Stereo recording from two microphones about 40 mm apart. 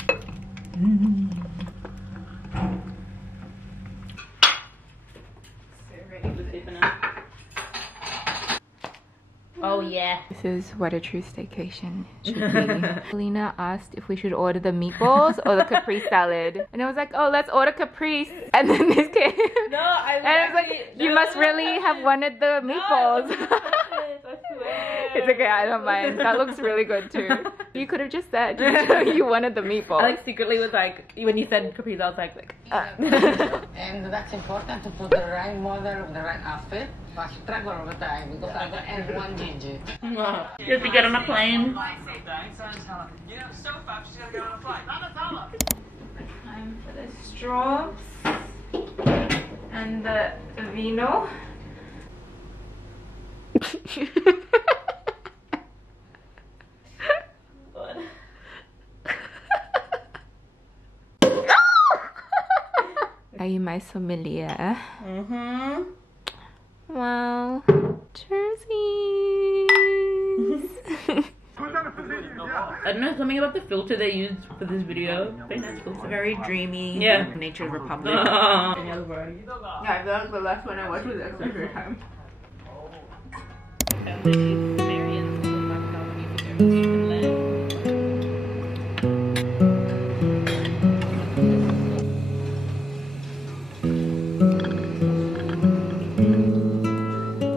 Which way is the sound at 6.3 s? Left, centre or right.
Right.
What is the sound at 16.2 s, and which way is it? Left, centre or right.
Speech, centre.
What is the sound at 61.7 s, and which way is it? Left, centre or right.
Dog, centre.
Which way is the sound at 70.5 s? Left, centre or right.
Centre.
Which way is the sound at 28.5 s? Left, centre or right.
Left.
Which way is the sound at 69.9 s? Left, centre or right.
Centre.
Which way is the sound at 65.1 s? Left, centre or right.
Centre.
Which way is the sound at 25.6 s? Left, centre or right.
Centre.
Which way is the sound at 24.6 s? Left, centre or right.
Left.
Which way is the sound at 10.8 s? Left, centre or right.
Centre.